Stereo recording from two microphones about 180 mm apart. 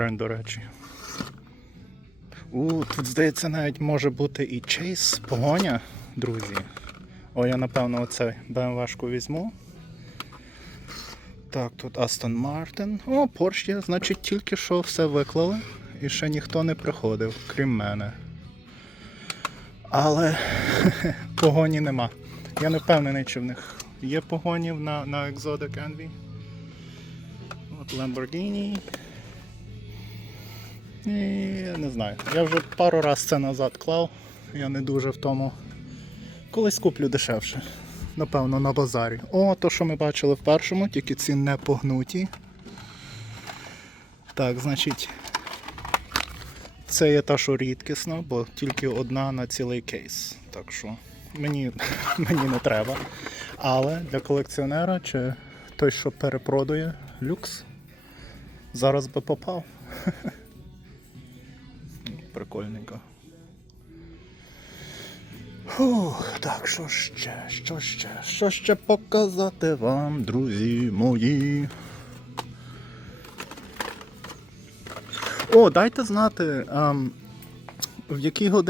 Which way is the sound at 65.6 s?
15° left (ahead or behind).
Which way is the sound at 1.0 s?
20° left (ahead or behind).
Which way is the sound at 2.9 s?
10° left (ahead or behind).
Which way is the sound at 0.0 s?
10° left (ahead or behind).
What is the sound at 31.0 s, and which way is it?
Speech, 10° left (ahead or behind).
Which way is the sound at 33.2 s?
5° right (ahead or behind).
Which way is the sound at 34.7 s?
25° left (ahead or behind).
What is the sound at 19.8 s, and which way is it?
Speech, 15° left (ahead or behind).